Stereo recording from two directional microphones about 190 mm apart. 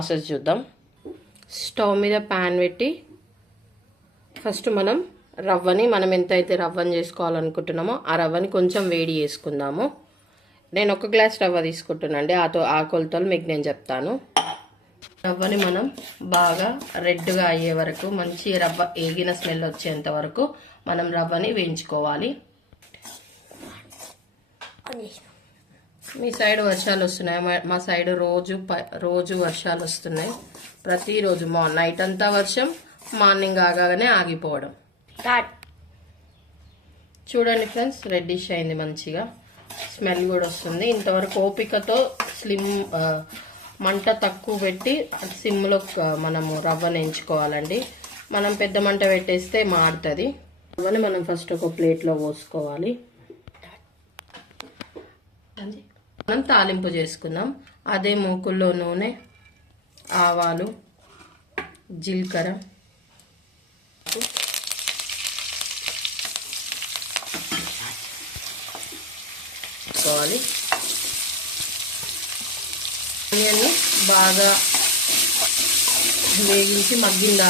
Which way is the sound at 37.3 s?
45° left (ahead or behind).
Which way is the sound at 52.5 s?
25° left (ahead or behind).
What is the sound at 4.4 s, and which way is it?
A woman's voice, 10° right (ahead or behind).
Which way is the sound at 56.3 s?
55° left (ahead or behind).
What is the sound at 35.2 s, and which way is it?
A woman's voice, centre (ahead or behind).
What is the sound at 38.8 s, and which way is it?
Speech, 50° left (ahead or behind).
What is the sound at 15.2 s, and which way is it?
Speech, 50° left (ahead or behind).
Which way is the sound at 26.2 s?
55° left (ahead or behind).